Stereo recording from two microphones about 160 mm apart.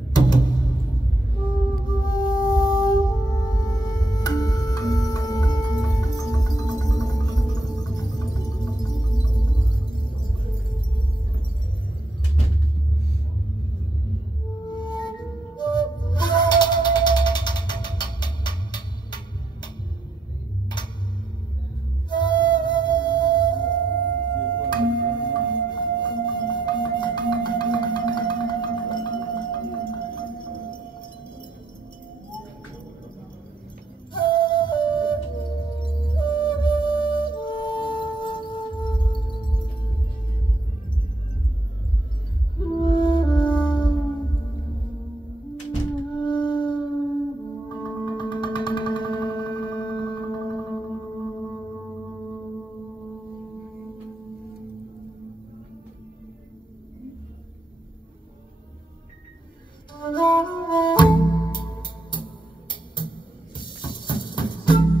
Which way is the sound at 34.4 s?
30° left (ahead or behind).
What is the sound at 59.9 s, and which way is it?
Music, 30° left (ahead or behind).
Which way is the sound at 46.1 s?
30° left (ahead or behind).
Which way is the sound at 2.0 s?
25° left (ahead or behind).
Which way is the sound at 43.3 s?
30° left (ahead or behind).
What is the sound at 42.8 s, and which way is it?
Music, 30° left (ahead or behind).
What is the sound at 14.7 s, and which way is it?
Flute, 30° left (ahead or behind).